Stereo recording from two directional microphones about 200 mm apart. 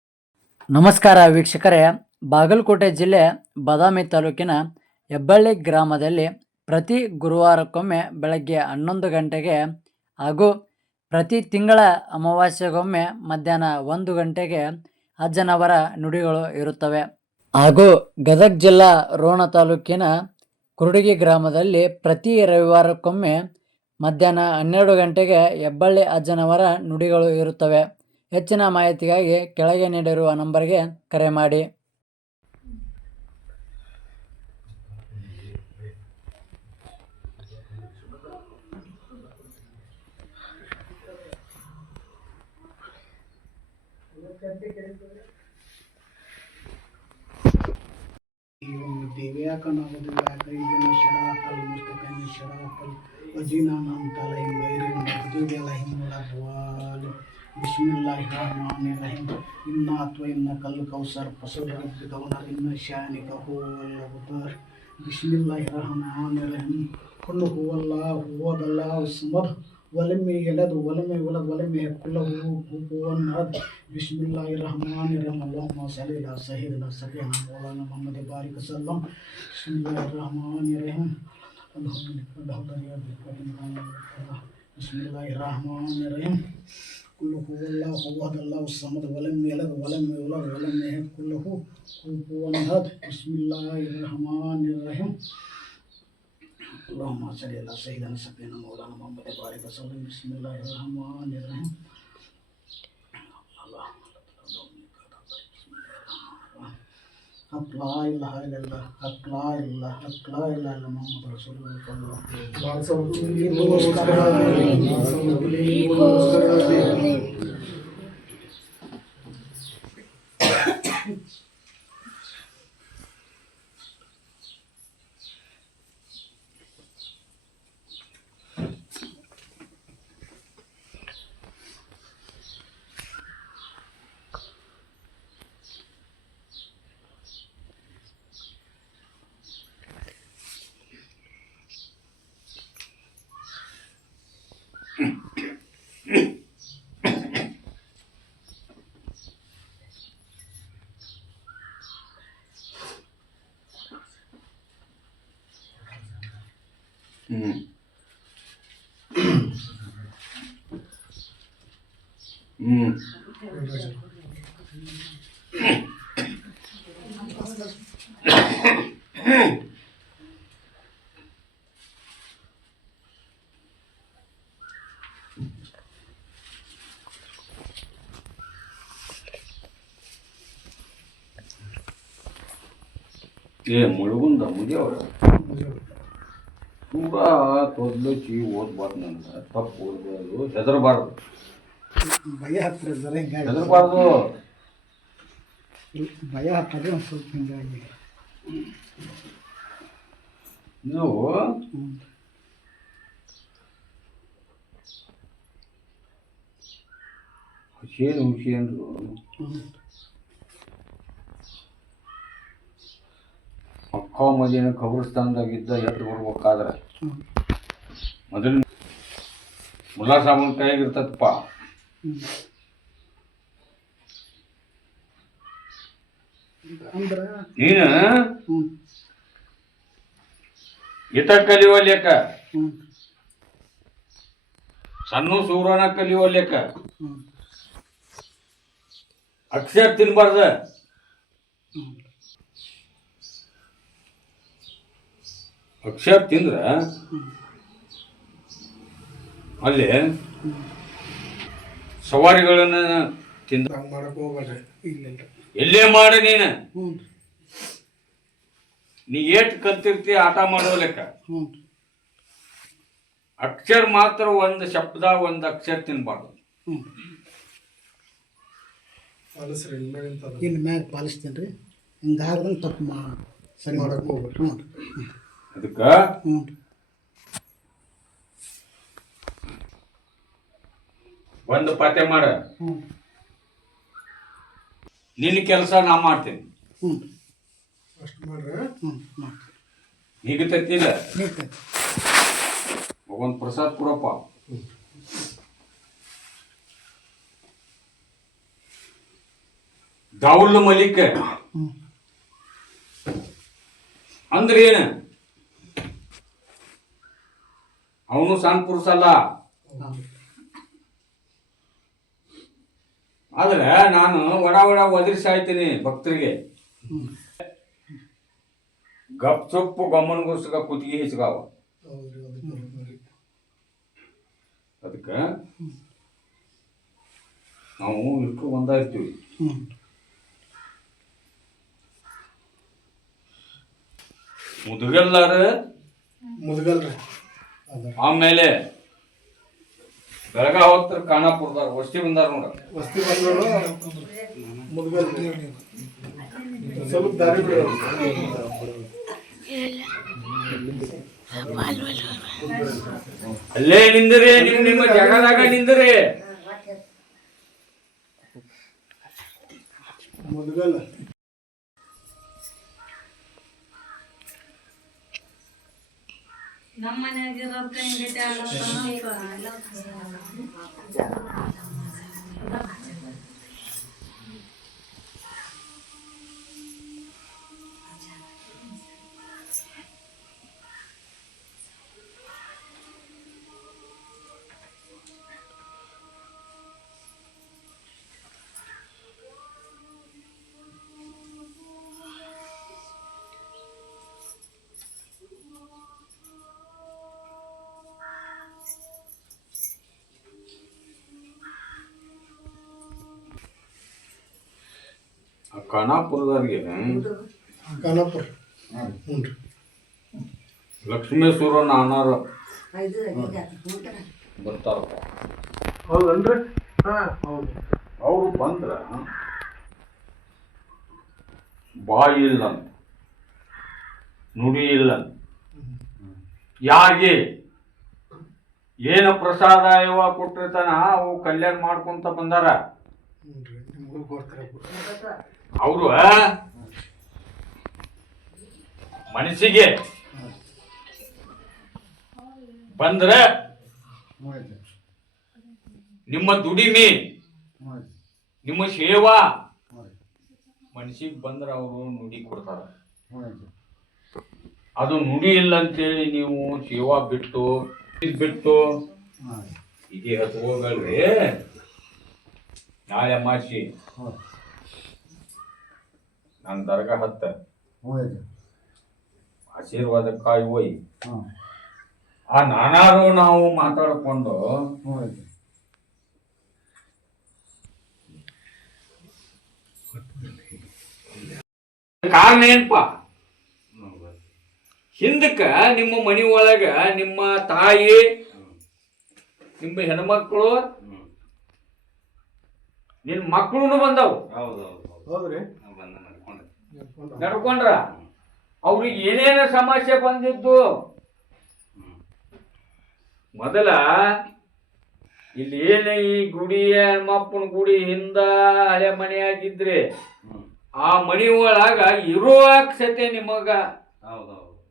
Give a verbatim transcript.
ನಮಸ್ಕಾರ ವೀಕ್ಷಕರೇ, ಬಾಗಲಕೋಟೆ ಜಿಲ್ಲೆ ಬಾದಾಮಿ ತಾಲೂಕಿನ ಹೆಬ್ಬಳ್ಳಿ ಗ್ರಾಮದಲ್ಲಿ ಪ್ರತಿ ಗುರುವಾರಕ್ಕೊಮ್ಮೆ ಬೆಳಗ್ಗೆ ಹನ್ನೊಂದು ಗಂಟೆಗೆ ಹಾಗೂ ಪ್ರತಿ ತಿಂಗಳ ಅಮಾವಾಸ್ಯೆಗೊಮ್ಮೆ ಮಧ್ಯಾಹ್ನ ಒಂದು ಗಂಟೆಗೆ ಅಜ್ಜನವರ ನುಡಿಗಳು ಇರುತ್ತವೆ. ಹಾಗೂ ಗದಗ ಜಿಲ್ಲಾ ರೋಣ ತಾಲೂಕಿನ ಕುರುಡಗಿ ಗ್ರಾಮದಲ್ಲಿ ಪ್ರತಿ ರವಿವಾರಕ್ಕೊಮ್ಮೆ ಮಧ್ಯಾಹ್ನ ಹನ್ನೆರಡು ಗಂಟೆಗೆ ಹೆಬ್ಬಳ್ಳಿ ಅಜ್ಜನವರ ನುಡಿಗಳು ಇರುತ್ತವೆ. ಹೆಚ್ಚಿನ ಮಾಹಿತಿಗಾಗಿ ಕೆಳಗೆ ನೀಡಿರುವ ನಂಬರ್ಗೆ ಕರೆ ಮಾಡಿ. ದಿವ್ಯಾಕ ನವದಿವ್ಯಾಕ ಇದನ್ನ ಶರಾಫಲ್ ಮುಸ್ತಕನ್ ಶರಾಫಲ್ ವಜಿನಾ ನಾಮ್ ತಲೈ ಮೈರಿನ್ ಮದ್ದುದೆಲಹಿಂ ಲಬ್ವಾಲ್ ಬಿಸ್ಮಿಲ್ಲಾಹಿರ್ ರಹಮಾನಿರ್ ರಹೀಂ ಇನ್ನಾ ಅತ್ವೈನ್ನ ಕಲ್ ಕೌಸರ್ ಫಸಲ್ ರಬ್ಬಿಕ ವನರಿನ್ನ ಶಾನಿಕ ಹುವಲ್ ಅಬ್ತಾರ್ ಬಿಸ್ಮಿಲ್ಲಾಹಿರ್ ರಹಮಾನಿರ್ ರಹೀಂ ಕುಲ್ ಹುವಲ್ಲಾಹು ಹುವಲ್ಲಾಹು ಸಮದ್ ವಲಂ ಯಲದ್ ವಲಂ ಯುಲದ್ ವಲಂ ಯಕುಲ್ ಲಹು ಕುಫುವನ್ ಅಹದ್ ಬಿಸ್ಮಿಲ್ಲಾಹಿರ್ ರಹಮಾನಿರ್ ರಹೀಂ ಅಲ್ಲಾಹುಮ್ಮ ಸಲ್ಲಿ ಅಲಾ ಸಯ್ಯಿದಿನಾ ಸಯ್ಯಿದಿನಾ ಮೌಲಾನಾ ಮುಹಮ್ಮದ್ ಬಾರಿಕ ಸಲ್ಲಂ ಬಿಸ್ಮಿಲ್ಲಾಹಿರ್ ರಹಮಾನಿರ್ ರಹೀಂ ಬಿಸ್ಮಿಲ್ಲಾಹಿರ್ ರಹಮಾನಿರ್ ರಹೀಂ ಕುಲ್ ಹುವಲ್ಲಾಹು ಹುವಲ್ಲಾಹು ಸಮದ್ ವಲಂ ಯಲದ್ ವಲಂ ಯುಲದ್ ವಲಂ ಯಕುಲ್ ಲಹು ಕುಫುವನ್ ಅಹದ್ ಬಿಸ್ಮಿಲ್ಲಾಹಿರ್ ರಹಮಾನಿರ್ ರಹೀಂ اللهم صل على سيدنا سيدنا مولانا محمد بارك وسلم بسم الله الرحمن الرحيم الله حق لا اله الا الله حق لا اله حق لا اله الا محمد رسول الله صلى الله عليه وسلم. Mm. Mm. ये मुलगुंदा मुझे और पूरा ತೊದಲುಚಿ ಓದ್ಬಾರ್ದು ನನಗೆ ತಪ್ಪು ಓದ್ಬೋದು ಹೆದರಬಾರ್ದು ಭಯ ಹತ್ತಿರ ಜರ ಹಿಂಗಾಗಿ ಹೆದರಬಾರ್ದು ಭಯ ಹತ್ತರೆ ಒಂದು ಸ್ವಲ್ಪ ಹಿಂಗಾಗಿ ನೀವು ಹುಷೇನು ಹುಷೇನ್ರು ಅಕ್ಕ ಮದಿನ ಕಬ್ರಸ್ತಾನದಾಗಿದ್ದ ಎದ್ದು ಬರ್ಬೇಕಾದ್ರೆ ಮೊದಲು ಮುಲ್ಲಾ ಸಾಬನ್ ಕೈಯಾಗಿರ್ತದಪ್ಪ. ನೀನು ಈತ ಕಲಿಯೋಲ್ಯಕ ಸಣ್ಣ ಸೂರನ ಕಲಿಯೋಲ್ಯಕ ಅಕ್ಷರ ತಿನ್ಬಾರ್ದ. ಅಕ್ಷರ ತಿಂದ್ರ ಅಲ್ಲಿ ಸವಾರಿಗಳನ್ನ ತಿಂದ ಎಲ್ಲೇ ಮಾಡ ನೀನು ನೀ ಏಟ್ ಕಲ್ತಿರ್ತಿ ಆಟ ಮಾಡೋ ಲೆಕ್ಕ ಅಕ್ಷರ ಮಾತ್ರ ಒಂದು ಶಬ್ದ ಒಂದು ಅಕ್ಷರ ತಿನ್ಬಾರ್ದು. ಇನ್ನು ಮ್ಯಾಗ ಪಾಲಿಸ್ತೇನೆ ರೀ. ಹಿಂಗಾಗ್ದಂಗೆ ತಪ್ಪು ಮಾ ಸರಿ ಮಾಡಕ್ಕೆ ಹೋಗ್ಬಿಟ್ರಿ. ಹ್ಞೂ ಅದಕ್ಕೆ ಹ್ಞೂ ಒಂದು ಪತ್ತೆ ಮಾಡ. ಹ್ಞೂ ನಿನ್ನ ಕೆಲಸ ನಾ ಮಾಡ್ತೀನಿ. ಹ್ಞೂ ಅಷ್ಟು ಮಾಡ್ರಿ. ಹ್ಞೂ ಮಾಡ್ತೀನಿ. ಈಗ ತತ್ತಿಲ್ಲ ಒಂದು ಪ್ರಸಾದ ಕೊಡಪ್ಪ. ದಾವುಲ್ ಮಲಿಕ್ ಅಂದ್ರೆ ಏನು? ಅವನು ಸಣ್ಣ ಪುರುಷ ಅಲ್ಲ. ಆದ್ರೆ ನಾನು ಒಡ ಒಡ ಒದರಿಸಿ ಆಯ್ತೀನಿ ಭಕ್ತರಿಗೆ. ಗಪ್ ಚುಪ್ಪು ಗಮ್ಮನ್ಗೋಸ್ಕರ ಕುತ್ತಿಗೆ ಹೆಚ್ಚಗಾವ. ಅದಕ್ಕೆ ನಾವು ಇಷ್ಟು ಒಂದ ಇರ್ತೀವಿ. ಮುದುಗಲ್ಲಾರ ಮುದುಗಲ್ರ ಆಮೇಲೆ ಬೆಳಗಾವ್ ಹೋಗ್ತಾರ ಖಾನಾಪುರದಾಗ ವಸ್ತಿ ಬಂದಾರ ನೋಡ. ವಸ್ತಿ ಬಂದವರು ಮುದುಗಲ್ ಸ್ವಲ್ಪ ದಾರಿ ಬಿಡ. ಅಲ್ಲೇ ನಿಂದ್ರಿ, ನಿಮ್ ನಿಮ್ಮ ಜಾಗದಾಗ ನಿಂದ್ರಿ. ಮುದುಗಲ್ ನಮ್ಮ ಮನ್ಯಾಗಿರೋ ಖಾನಾಪುರದವ್ರಿಗೆ ಖಾನಾಪುರ ಲಕ್ಷ್ಮೇಶ್ವರ ನಾನಾರ ಬರ್ತಾರಪ್ಪ. ಹೌದನ್ರಿ? ಹಾಂ ಹೌದು. ಅವರು ಬಂದ್ರ ಬಾಯಿ ಇಲ್ಲ ಅಂತ, ನುಡಿ ಇಲ್ಲ ಅಂತ. ಯಾರಿಗೆ ಏನು ಪ್ರಸಾದ ಇವ ಕೊಟ್ಟಿರ್ತಾನ ಅವು ಕಲ್ಯಾಣ ಮಾಡ್ಕೊಂತ ಬಂದಾರ. ಅವರು ಮನಸ್ಸಿಗೆ ಬಂದ್ರೆ ನಿಮ್ಮ ದುಡಿಮೆ ನಿಮ್ಮ ಸೇವಾ ಮನಸ್ಸಿಗೆ ಬಂದ್ರೆ ಅವರು ನುಡಿ ಕೊಡ್ತಾರ. ಅದು ನುಡಿ ಇಲ್ಲ ಅಂತೇಳಿ ನೀವು ಸೇವಾ ಬಿಟ್ಟು ಬಿಟ್ಟು ಹೀಗೆ ಹತ್ತು ಹೋಗಲ್ರಿ. ನಾಳೆ ಅಮಾಸಿ ನನ್ನ ದರ್ಗಾ ಹತ್ತ ಆಶೀರ್ವಾದಕ್ಕಾಗಿ ಹೋಯ್ ಆ ನಾನಾರು ನಾವು ಮಾತಾಡ್ಕೊಂಡು ಕಾರಣ ಏನಪ್ಪ, ಹಿಂದಕ್ಕ ನಿಮ್ಮ ಮನಿ ಒಳಗ ನಿಮ್ಮ ತಾಯಿ ನಿಮ್ಮ ಹೆಣ್ಮಕ್ಳು ನಿನ್ ಮಕ್ಕಳು ಬಂದವು ನಡ್ಕೊಂಡ್ರ. ಅವ್ರಿಗೆ ಏನೇನ ಸಮಸ್ಯೆ ಬಂದಿದ್ದು ಮೊದಲ ಇಲ್ಲಿ ಏನ ಈ ಗುಡಿ ಹನುಮಪ್ಪನ ಗುಡಿ ಹಿಂದ ಹಳೆ ಮನೆ ಆಗಿದ್ರೆ ಆ ಮನಿ ಒಳಗ ಇರುವಾಕ್ಷತೆ ನಿಮಗ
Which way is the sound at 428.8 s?
5° left (ahead or behind).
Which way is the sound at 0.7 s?
5° right (ahead or behind).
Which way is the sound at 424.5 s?
10° left (ahead or behind).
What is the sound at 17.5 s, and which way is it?
Speech, 30° right (ahead or behind).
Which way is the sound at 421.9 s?
10° left (ahead or behind).